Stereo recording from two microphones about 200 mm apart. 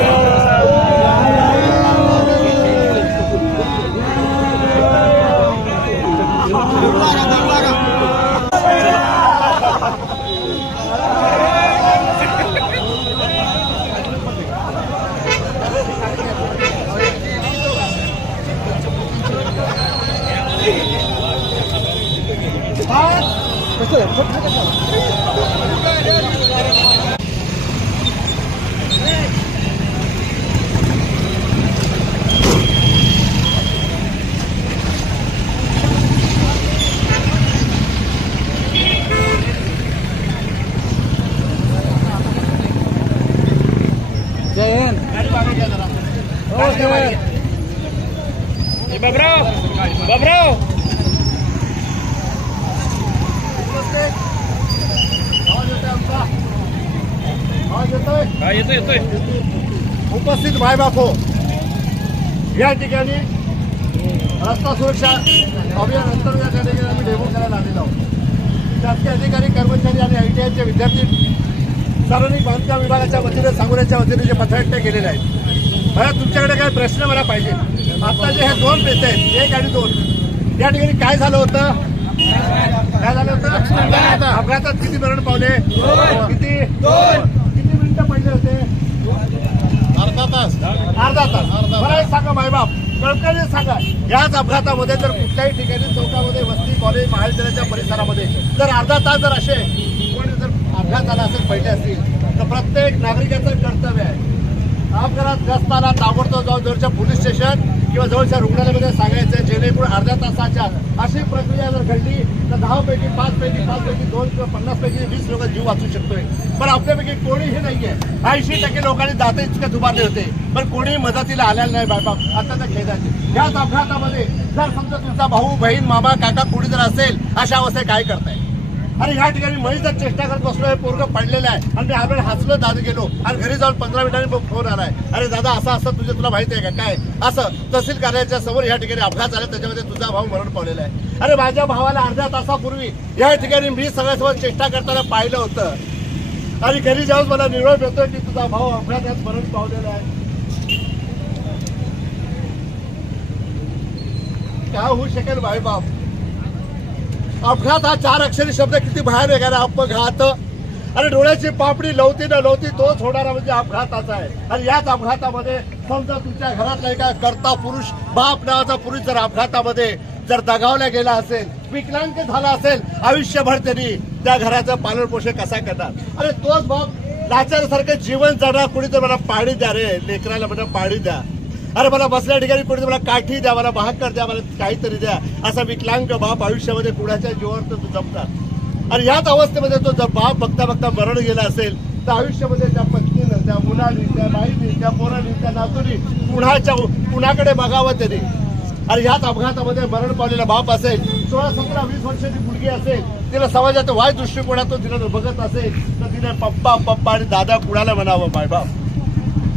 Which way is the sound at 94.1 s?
Centre (ahead or behind).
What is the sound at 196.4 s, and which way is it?
A man's voice, centre (ahead or behind).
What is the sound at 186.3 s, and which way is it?
A man's voice, centre (ahead or behind).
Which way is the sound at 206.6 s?
Centre (ahead or behind).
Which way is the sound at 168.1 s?
5° left (ahead or behind).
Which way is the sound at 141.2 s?
5° left (ahead or behind).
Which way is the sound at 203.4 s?
5° left (ahead or behind).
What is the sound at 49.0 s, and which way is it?
Speech, 50° left (ahead or behind).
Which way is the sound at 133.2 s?
Centre (ahead or behind).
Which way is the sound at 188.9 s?
Centre (ahead or behind).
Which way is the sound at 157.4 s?
5° left (ahead or behind).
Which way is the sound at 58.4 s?
55° left (ahead or behind).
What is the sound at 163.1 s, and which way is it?
A man's voice, 5° left (ahead or behind).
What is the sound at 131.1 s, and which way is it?
Speech, 15° right (ahead or behind).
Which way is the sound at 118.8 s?
5° left (ahead or behind).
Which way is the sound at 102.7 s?
5° left (ahead or behind).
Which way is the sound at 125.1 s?
5° left (ahead or behind).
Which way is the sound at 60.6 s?
Centre (ahead or behind).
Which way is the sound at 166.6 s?
15° left (ahead or behind).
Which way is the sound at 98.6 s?
Centre (ahead or behind).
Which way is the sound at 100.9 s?
Centre (ahead or behind).